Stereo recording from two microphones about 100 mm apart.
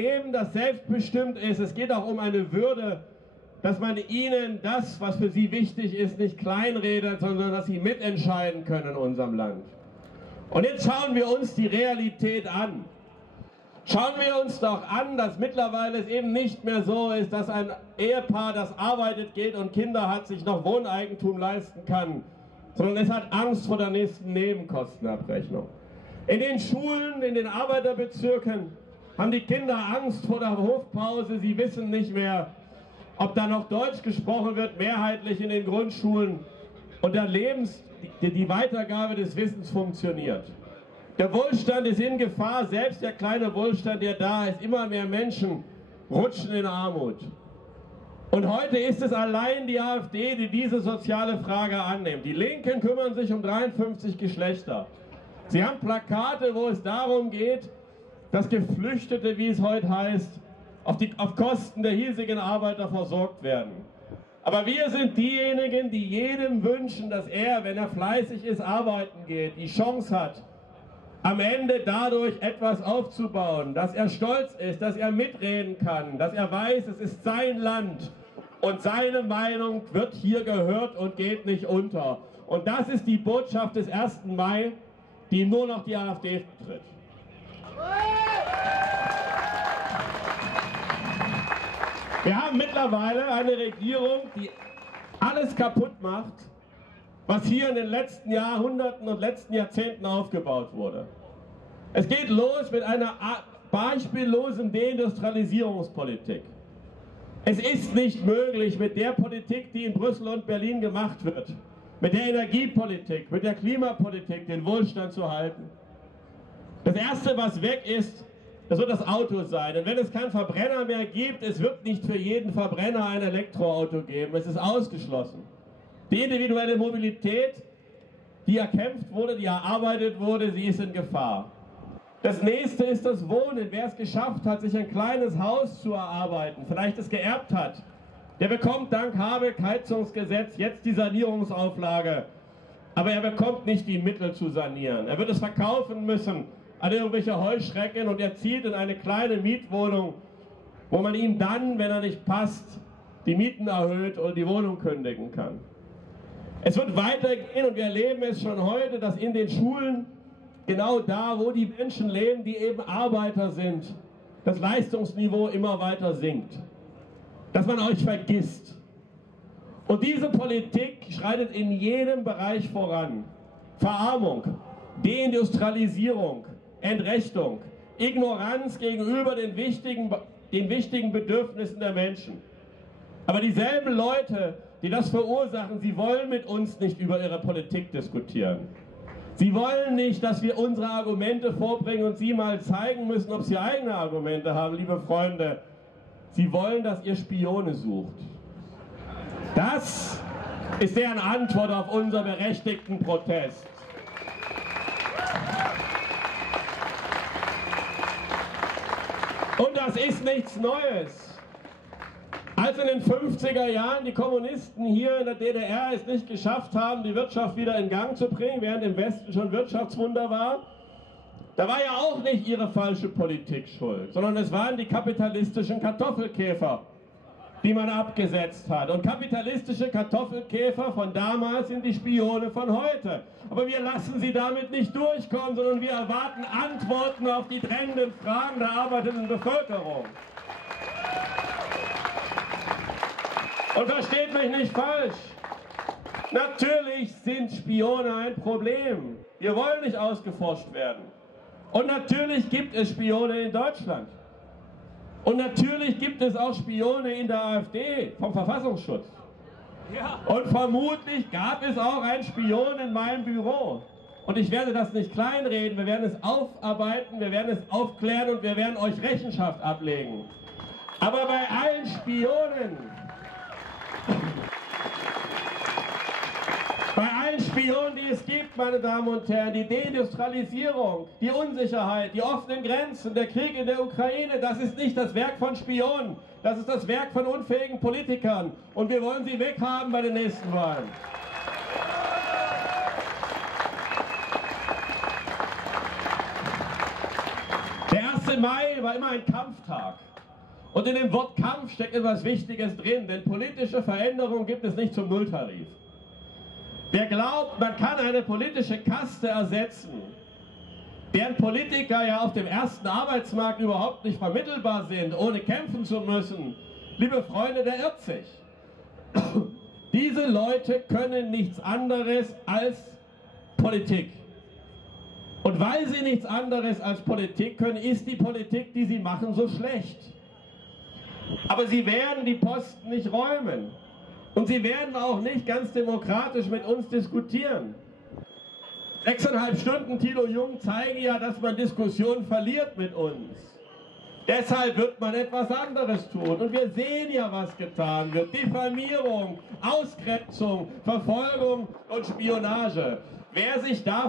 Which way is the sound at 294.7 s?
35° left (ahead or behind).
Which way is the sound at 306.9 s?
35° left (ahead or behind).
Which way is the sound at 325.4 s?
40° left (ahead or behind).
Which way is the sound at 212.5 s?
35° left (ahead or behind).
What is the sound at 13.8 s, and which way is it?
A man's voice, 35° left (ahead or behind).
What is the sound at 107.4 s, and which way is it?
A man's voice, 35° left (ahead or behind).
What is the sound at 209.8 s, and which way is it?
A man's voice, 35° left (ahead or behind).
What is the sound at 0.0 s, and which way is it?
A man's voice, 35° left (ahead or behind).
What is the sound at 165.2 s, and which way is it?
A man's voice, 35° left (ahead or behind).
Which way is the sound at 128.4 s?
35° left (ahead or behind).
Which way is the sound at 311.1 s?
35° left (ahead or behind).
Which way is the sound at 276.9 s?
40° left (ahead or behind).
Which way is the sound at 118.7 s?
30° left (ahead or behind).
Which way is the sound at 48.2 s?
35° left (ahead or behind).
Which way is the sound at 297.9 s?
40° left (ahead or behind).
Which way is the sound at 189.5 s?
35° left (ahead or behind).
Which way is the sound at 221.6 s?
35° left (ahead or behind).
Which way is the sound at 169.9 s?
35° left (ahead or behind).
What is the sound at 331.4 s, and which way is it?
A man's voice, 40° left (ahead or behind).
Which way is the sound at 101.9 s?
35° left (ahead or behind).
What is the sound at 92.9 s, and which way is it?
A man's voice, 35° left (ahead or behind).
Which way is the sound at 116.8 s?
35° left (ahead or behind).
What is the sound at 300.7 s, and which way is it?
A man's voice, 35° left (ahead or behind).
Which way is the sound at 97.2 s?
35° left (ahead or behind).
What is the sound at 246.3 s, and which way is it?
A man's voice, 35° left (ahead or behind).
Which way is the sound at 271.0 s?
40° left (ahead or behind).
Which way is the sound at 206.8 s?
10° left (ahead or behind).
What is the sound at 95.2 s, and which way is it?
A man's voice, 35° left (ahead or behind).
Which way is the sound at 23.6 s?
40° left (ahead or behind).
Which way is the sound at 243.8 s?
40° left (ahead or behind).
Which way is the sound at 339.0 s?
35° left (ahead or behind).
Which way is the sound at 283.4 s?
35° left (ahead or behind).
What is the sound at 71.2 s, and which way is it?
A man's voice, 35° left (ahead or behind).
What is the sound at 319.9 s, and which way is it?
A man's voice, 35° left (ahead or behind).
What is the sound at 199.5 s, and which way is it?
A man's voice, 35° left (ahead or behind).